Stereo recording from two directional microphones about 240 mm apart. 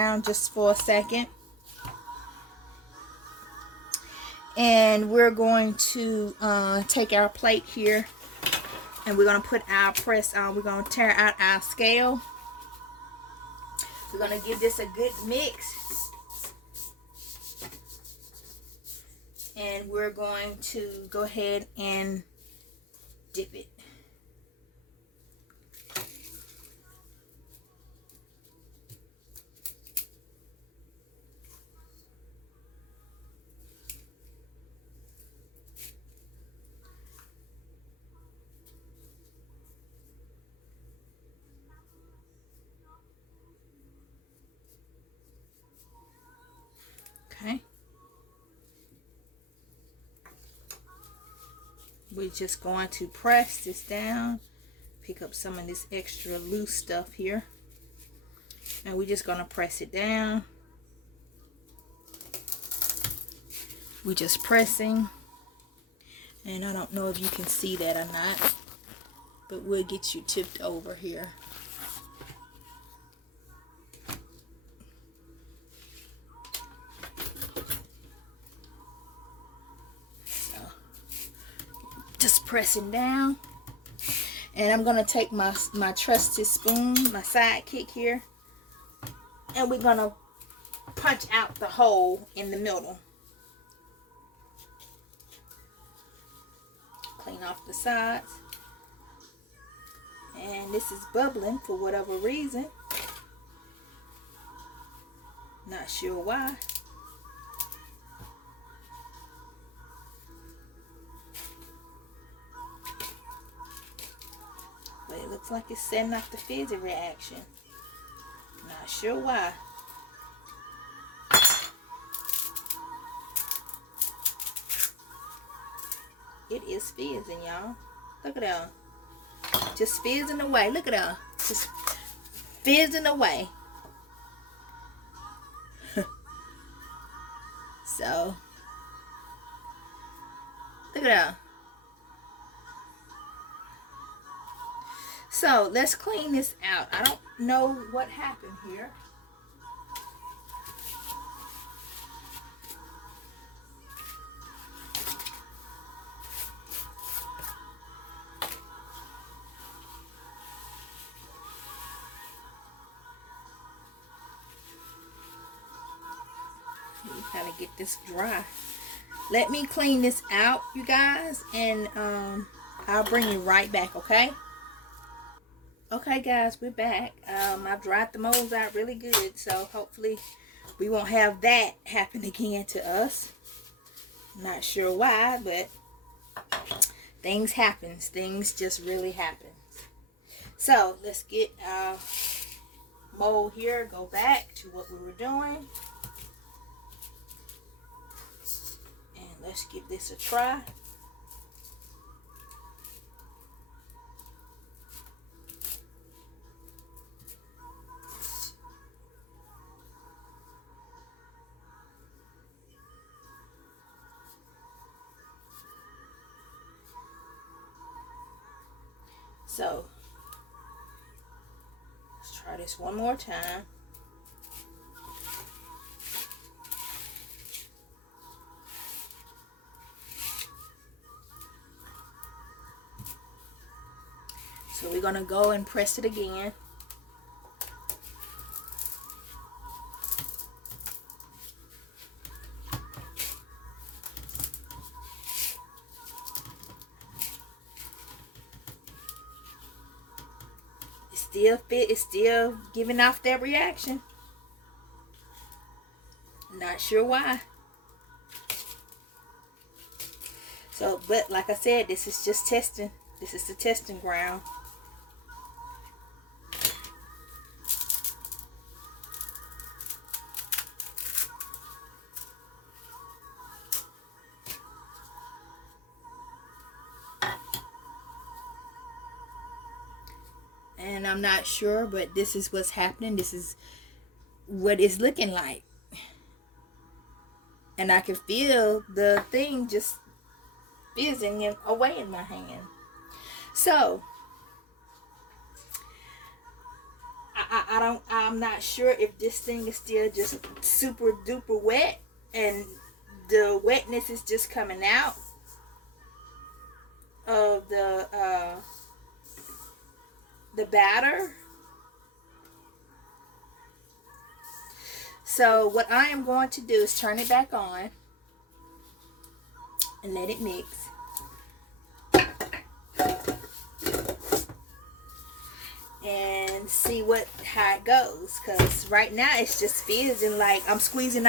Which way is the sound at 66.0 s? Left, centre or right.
Left.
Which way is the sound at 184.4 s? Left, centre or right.
Left.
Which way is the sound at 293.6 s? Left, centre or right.
Left.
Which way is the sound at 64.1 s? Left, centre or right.
Left.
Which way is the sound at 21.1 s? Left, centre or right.
Left.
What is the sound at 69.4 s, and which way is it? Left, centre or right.
Speech, centre.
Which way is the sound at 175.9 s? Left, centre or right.
Left.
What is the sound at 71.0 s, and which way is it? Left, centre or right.
Speech, centre.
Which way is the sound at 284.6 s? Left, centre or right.
Left.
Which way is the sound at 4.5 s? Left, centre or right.
Centre.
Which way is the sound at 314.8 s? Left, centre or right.
Left.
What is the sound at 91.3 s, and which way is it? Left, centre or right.
Speech, left.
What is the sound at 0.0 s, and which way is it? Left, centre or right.
Speech, centre.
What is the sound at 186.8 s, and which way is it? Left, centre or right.
Speech, left.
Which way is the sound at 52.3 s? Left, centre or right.
Left.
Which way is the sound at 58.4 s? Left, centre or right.
Left.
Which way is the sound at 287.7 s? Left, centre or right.
Left.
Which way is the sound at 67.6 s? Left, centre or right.
Left.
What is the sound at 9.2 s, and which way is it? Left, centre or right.
Speech, left.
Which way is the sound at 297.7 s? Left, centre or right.
Left.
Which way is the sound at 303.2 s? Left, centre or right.
Left.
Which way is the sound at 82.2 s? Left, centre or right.
Left.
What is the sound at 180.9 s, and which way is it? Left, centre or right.
Speech, left.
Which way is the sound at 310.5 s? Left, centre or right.
Left.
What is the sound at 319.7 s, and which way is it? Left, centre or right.
Scissors, left.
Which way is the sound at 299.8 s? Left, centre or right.
Left.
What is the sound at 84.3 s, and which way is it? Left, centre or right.
A woman's voice, left.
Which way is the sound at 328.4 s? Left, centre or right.
Left.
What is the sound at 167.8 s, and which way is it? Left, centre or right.
Speech, left.